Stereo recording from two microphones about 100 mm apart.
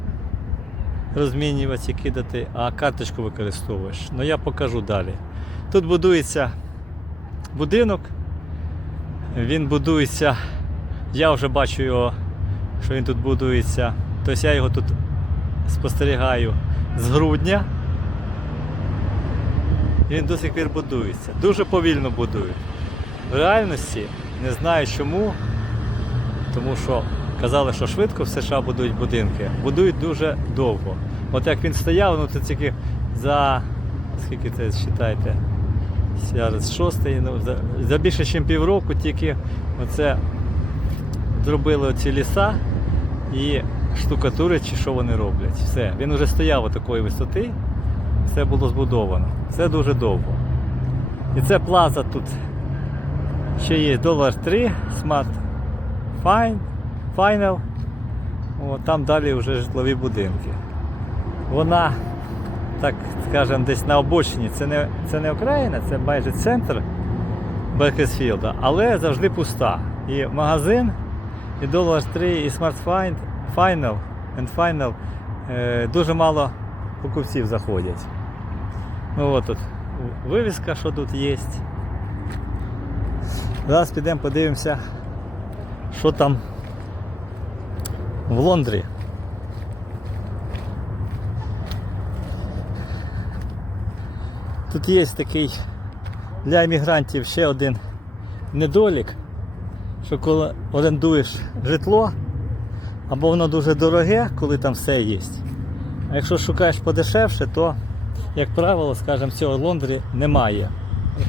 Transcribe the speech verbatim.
розмінювати, кидати, а карточку використовуєш. Ну я покажу далі. Тут будується будинок. Він будується, я вже бачу його, що він тут будується. Тобто я його тут спостерігаю з грудня. Він до сих пір будується. Дуже повільно будують. В реальності не знаю чому, тому що казали, що швидко в США будують будинки. Будують дуже довго. От як він стояв, ну це тільки за, скільки це вважаєте, зараз шостий, ну, за, за більше ніж півроку тільки оце зробили оці ліса і штукатурять, чи що вони роблять. Все. Він вже стояв от такої висоти, все було збудовано. Це дуже довго. І це плаза тут ще є долар три, Smart Fine, Final. О, там далі вже житлові будинки. Вона, так скажемо, десь на обочині. Це не, це не окраїна, це майже центр Бекерсфілда, але завжди пуста. І магазин, і долар три, і Smart Fine, Final, and Final е, дуже мало покупців заходять. Ну от тут вивіска, що тут є. Зараз підемо подивимося, що там в Лондрі. Тут є такий для іммігрантів ще один недолік, що коли орендуєш житло, або воно дуже дороге, коли там все є. А якщо шукаєш подешевше, то, як правило, скажімо, цього в Лондрі немає.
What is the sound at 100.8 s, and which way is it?
Speech, 45° left (ahead or behind).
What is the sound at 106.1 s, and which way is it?
Speech, 60° left (ahead or behind).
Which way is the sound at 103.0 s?
45° left (ahead or behind).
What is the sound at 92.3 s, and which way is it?
Vehicle, 35° left (ahead or behind).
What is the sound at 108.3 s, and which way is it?
Speech, 70° left (ahead or behind).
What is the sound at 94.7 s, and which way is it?
Speech, 45° left (ahead or behind).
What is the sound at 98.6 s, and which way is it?
Speech, 65° left (ahead or behind).